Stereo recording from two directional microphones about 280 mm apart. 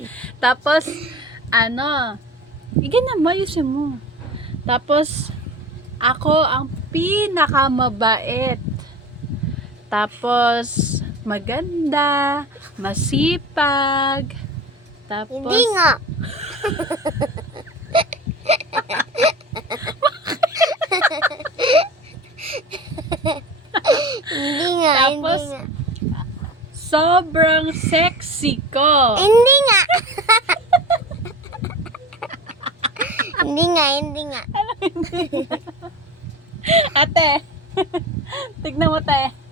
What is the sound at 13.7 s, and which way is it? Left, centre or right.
Speech, centre.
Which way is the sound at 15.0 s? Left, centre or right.
Centre.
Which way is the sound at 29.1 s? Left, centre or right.
Centre.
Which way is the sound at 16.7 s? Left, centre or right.
Centre.